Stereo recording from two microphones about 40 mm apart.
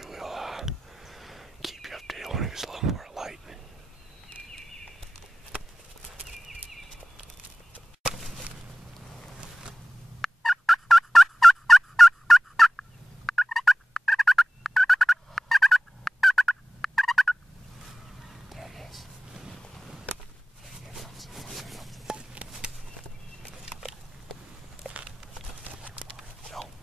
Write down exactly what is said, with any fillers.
we'll uh, keep you updated when it gets a little more light.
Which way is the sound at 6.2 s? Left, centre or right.
Centre.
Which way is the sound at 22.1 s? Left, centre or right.
Centre.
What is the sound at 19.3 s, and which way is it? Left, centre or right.
Vehicle, centre.